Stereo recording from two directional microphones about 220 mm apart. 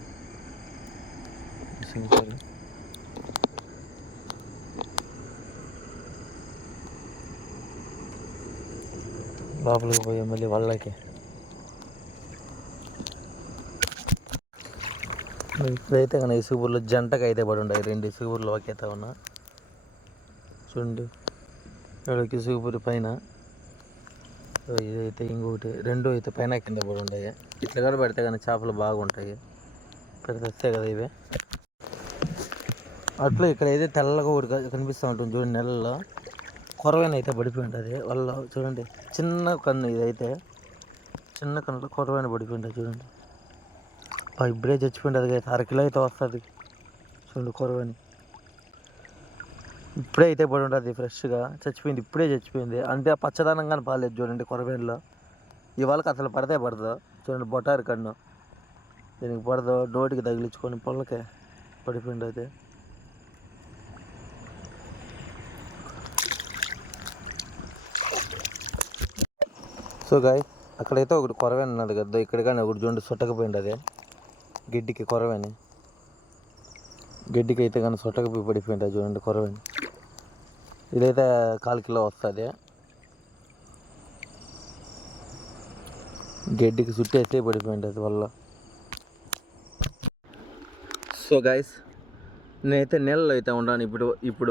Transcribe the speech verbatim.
Yukarı. లోపలికి పోయి మళ్ళీ వాళ్ళకి ఇప్పుడైతే కానీ ఇసుగుబుర్లో జంటగా అయితే పడి ఉంటాయి. రెండు ఇసుగుబుర్లు ఒకేతా ఉన్నా చూడండి. ఇక్కడికి ఇసుగుబురి పైన ఇదైతే ఇంకొకటి రెండు అయితే పైన కింద పడి ఉంటాయి. ఇట్లా కూడా పెడితే కానీ చేపలు బాగుంటాయి. ఇక్కడ తెస్తే కదా ఇవే. అట్లా ఇక్కడ అయితే తెల్లగా ఒకటి కనిపిస్తూ ఉంటుంది చూడండి. నెలలో కొరవైన అయితే పడిపోయి ఉంటుంది వాళ్ళ చూడండి. చిన్న కన్ను ఇదైతే చిన్న కన్నులో కొరవైన పడిపోయి ఉంటుంది చూడండి. ఇప్పుడే చచ్చిపోయింది. అది అర కిలో అయితే వస్తుంది చూడండి. కొరవని ఇప్పుడే అయితే పడి ఉంటుంది ఫ్రెష్గా చచ్చిపోయింది. ఇప్పుడే చచ్చిపోయింది అంటే ఆ పచ్చదనంగానే పాలేదు చూడండి. కొరవేణలో ఇవాళకి అసలు పడితే పడదు చూడండి. బొటారి కన్ను దీనికి పడదు. నోటికి తగిలించుకొని పొలకే పడిపోయింది. అయితే సో గాయ్ అక్కడైతే ఒకటి కొరవేని ఉన్నది కదా. ఇక్కడ కానీ ఒకటి చూడండి సొట్టకపోయింది. అదే గడ్డికి కొరవేని గడ్డికి అయితే కానీ సొట్టకపోయి పడిపోయింది చూడండి కొరవేని. ఇదైతే కాలు కిలో వస్తుంది. గడ్డికి చుట్టేస్తే పడిపోయింది అది వల్ల. సో గైస్ నేనైతే నీళ్ళలో అయితే ఉన్నాను ఇప్పుడు ఇప్పుడు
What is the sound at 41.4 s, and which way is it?
Speech, 15° left (ahead or behind).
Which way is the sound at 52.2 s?
5° right (ahead or behind).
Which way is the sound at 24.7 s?
20° left (ahead or behind).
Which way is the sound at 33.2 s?
15° left (ahead or behind).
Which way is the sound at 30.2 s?
15° left (ahead or behind).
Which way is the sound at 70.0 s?
15° left (ahead or behind).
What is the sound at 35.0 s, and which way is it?
Speech, 15° left (ahead or behind).